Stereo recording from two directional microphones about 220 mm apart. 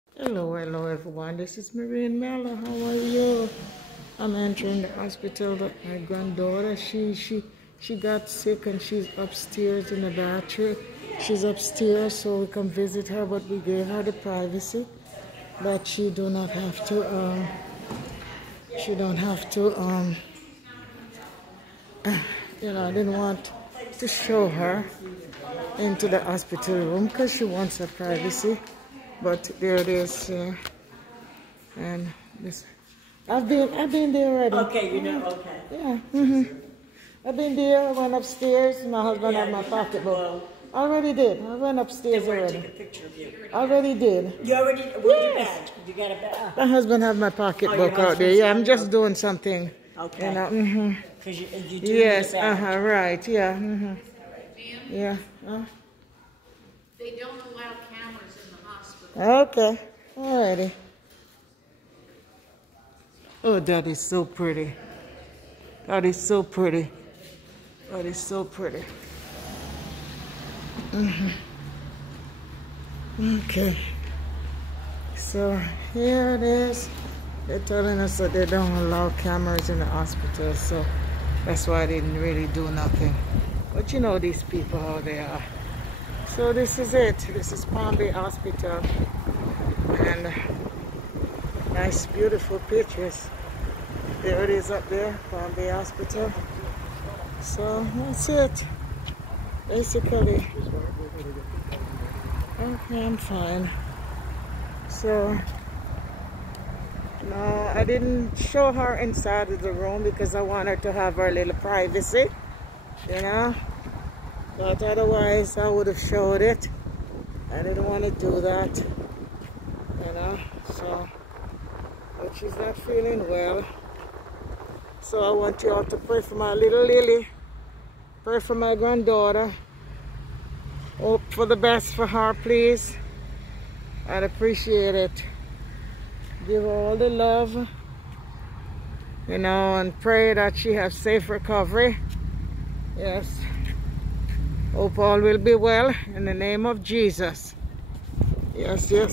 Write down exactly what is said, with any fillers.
Hello, hello everyone. This is Marine Mello. How are you? I'm entering the hospital with my granddaughter. She she she got sick and she's upstairs in the bathroom. She's upstairs, so we can visit her, but we gave her the privacy that she do not have to um she don't have to um you know, I didn't want to show her into the hospital room because she wants her privacy. But there it is, uh, and this. I've been, I've been there already. Okay, you know, okay. Yeah. Mm-hmm. I've been there. I went upstairs. My husband yeah, had my pocketbook. Well, I already did. I went upstairs already. Take a picture of you. I already did. You already? Where's your badge? You got a badge? My husband had my pocketbook oh, out there. Yeah, I'm just doing something. Okay. You know. Mm-hmm. Because you, you do yes. Uh huh. Right. Yeah. Mm-hmm. Yeah. Uh. They don't allow cameras in the hospital. Okay. Alrighty. Oh, that is so pretty. That is so pretty. That is so pretty. Mm-hmm. Okay. So here it is. They're telling us that they don't allow cameras in the hospital, so that's why they didn't really do nothing. But you know these people, how they are. So this is it. This is Palm Bay Hospital. And nice, beautiful pictures. There it is up there, Palm Bay Hospital. So that's it. Basically. Okay, I'm fine. So no, I didn't show her inside of the room because I want her to have her little privacy, you know. But otherwise I would have showed it. I didn't want to do that, you know. So, but she's not feeling well. So I want you all to pray for my little Lily. Pray for my granddaughter. Hope for the best for her, please. I'd appreciate it. Give her all the love, you know, and pray that she has safe recovery. Yes. Hope all will be well in the name of Jesus. Yes, yes.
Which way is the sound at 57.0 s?
Centre (ahead or behind).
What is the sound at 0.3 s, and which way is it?
A woman's voice, 5° left (ahead or behind).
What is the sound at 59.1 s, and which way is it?
A woman's voice, 10° left (ahead or behind).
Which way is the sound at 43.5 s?
20° right (ahead or behind).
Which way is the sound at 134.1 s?
5° right (ahead or behind).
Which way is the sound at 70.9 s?
30° left (ahead or behind).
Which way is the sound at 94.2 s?
Centre (ahead or behind).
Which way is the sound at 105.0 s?
15° left (ahead or behind).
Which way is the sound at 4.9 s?
45° left (ahead or behind).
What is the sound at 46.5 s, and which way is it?
Speech, 25° right (ahead or behind).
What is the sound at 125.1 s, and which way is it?
Speech, 20° left (ahead or behind).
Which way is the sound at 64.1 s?
10° left (ahead or behind).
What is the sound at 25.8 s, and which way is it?
Speech, 20° left (ahead or behind).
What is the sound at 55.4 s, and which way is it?
Speech, 35° left (ahead or behind).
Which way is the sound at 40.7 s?
20° right (ahead or behind).